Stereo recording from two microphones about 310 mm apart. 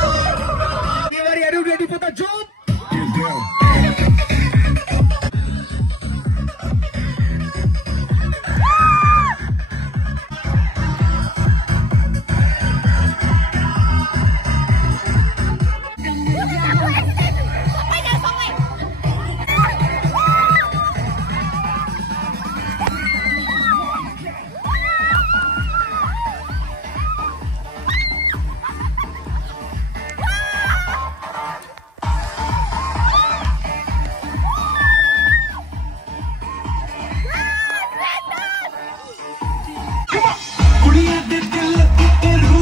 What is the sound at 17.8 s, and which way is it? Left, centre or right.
Music, centre.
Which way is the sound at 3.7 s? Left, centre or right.
Right.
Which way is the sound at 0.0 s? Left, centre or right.
Right.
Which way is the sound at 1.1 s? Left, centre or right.
Left.